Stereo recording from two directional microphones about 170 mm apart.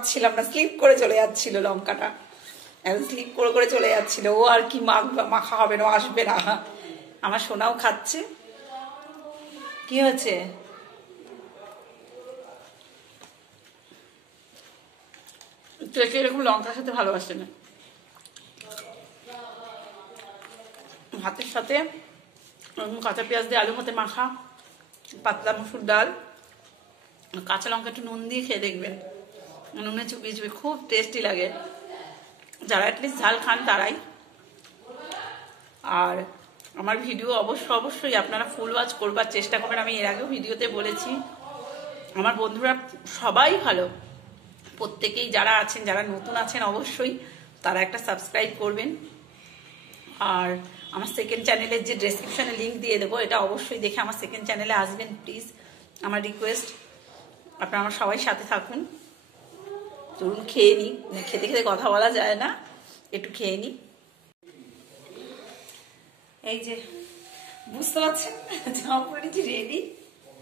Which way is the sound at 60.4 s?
5° left (ahead or behind).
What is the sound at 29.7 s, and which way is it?
A man's voice, 25° right (ahead or behind).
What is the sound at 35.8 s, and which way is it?
A man's voice, 25° right (ahead or behind).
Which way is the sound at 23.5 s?
10° left (ahead or behind).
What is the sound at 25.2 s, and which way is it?
A man's voice, 25° right (ahead or behind).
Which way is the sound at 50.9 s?
20° right (ahead or behind).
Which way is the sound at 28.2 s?
10° left (ahead or behind).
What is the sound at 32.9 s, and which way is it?
A man's voice, 25° right (ahead or behind).